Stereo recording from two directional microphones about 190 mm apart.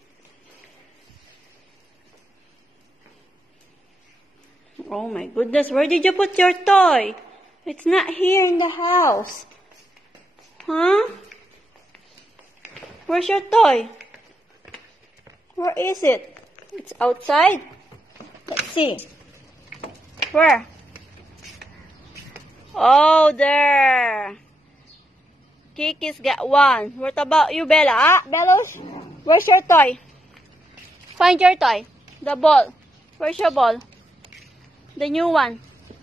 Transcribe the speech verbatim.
Oh my goodness, where did you put your toy? It's not here in the house. Huh? Where's your toy? Where is it? It's outside. Let's see. Where? Oh, there. Kiki's got one. What about you, Bella? Ah, Bellows? Where's your toy? Find your toy. The ball. Where's your ball? The new one.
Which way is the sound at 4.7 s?
Centre (ahead or behind).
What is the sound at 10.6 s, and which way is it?
Speech, 5° left (ahead or behind).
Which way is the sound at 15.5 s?
15° left (ahead or behind).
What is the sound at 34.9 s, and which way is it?
A woman's voice, centre (ahead or behind).